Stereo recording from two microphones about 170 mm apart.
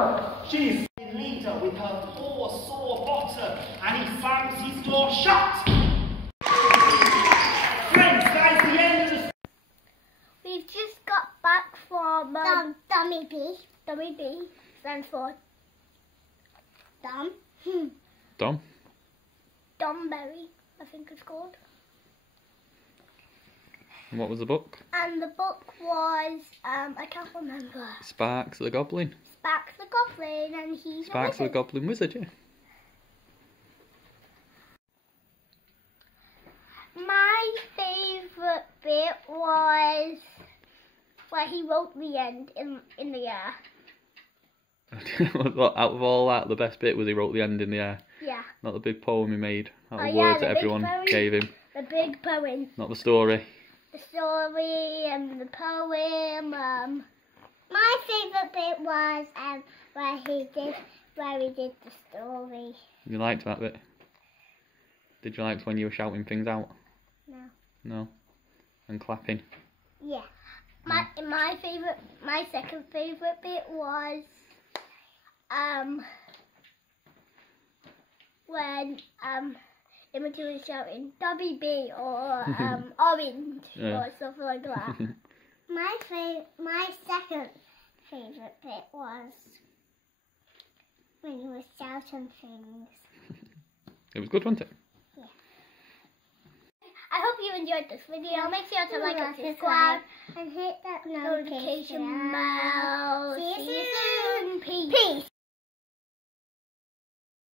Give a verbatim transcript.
She's a leader with her poor sore bottom, and he slams his door shut. Friends, that is the end of the... We've just got back from... Um, Dummy B. Dummy B stands for... Dumb. Hmm. Dumb? Dumberry, I think it's called. And what was the book? And the book was, um, I can't remember. Sparks the Goblin. Sparks the Goblin, and he's Sparks the Goblin Wizard, yeah. My favourite bit was where he wrote the end in in the air. Out of all that, the best bit was he wrote the end in the air. Yeah. Not the big poem he made. Not oh, the words yeah, the that everyone poem, gave him. The big poem. Not the story. The story and the poem. Um, my favourite bit was um where he did where he did the story. You liked that bit? Did you like when you were shouting things out? No. No. And clapping. Yeah. My mm. my favourite, my second favourite bit was um when um. Imogen was shouting W B or um, orange yeah. or something like that. my fav my second favourite bit was when he was shouting things. It was good, wasn't it? Yeah. I hope you enjoyed this video. Make sure to like and subscribe and hit that notification bell. See you soon. Peace. Peace.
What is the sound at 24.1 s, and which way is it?
Speech, centre (ahead or behind).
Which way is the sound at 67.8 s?
Centre (ahead or behind).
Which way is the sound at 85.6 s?
15° right (ahead or behind).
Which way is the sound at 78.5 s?
20° left (ahead or behind).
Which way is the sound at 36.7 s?
15° left (ahead or behind).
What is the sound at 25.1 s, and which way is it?
A child's voice, 15° left (ahead or behind).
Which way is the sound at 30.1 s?
10° right (ahead or behind).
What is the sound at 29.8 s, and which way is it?
A child's voice, 15° left (ahead or behind).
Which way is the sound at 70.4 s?
20° left (ahead or behind).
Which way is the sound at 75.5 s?
20° left (ahead or behind).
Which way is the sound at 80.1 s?
15° left (ahead or behind).